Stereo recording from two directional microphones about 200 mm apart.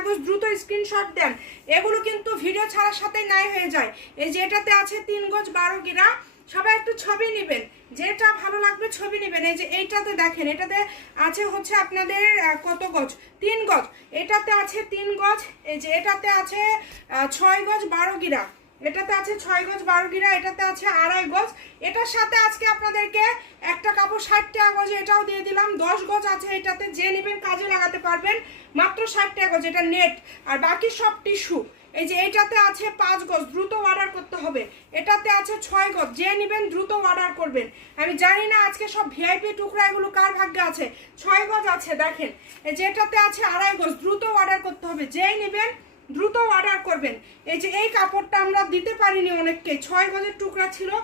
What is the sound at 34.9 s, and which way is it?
A woman's voice, 50° right (ahead or behind).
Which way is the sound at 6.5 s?
50° right (ahead or behind).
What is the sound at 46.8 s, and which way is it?
A woman's voice, 50° right (ahead or behind).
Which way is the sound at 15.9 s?
50° right (ahead or behind).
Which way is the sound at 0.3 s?
45° right (ahead or behind).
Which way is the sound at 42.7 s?
50° right (ahead or behind).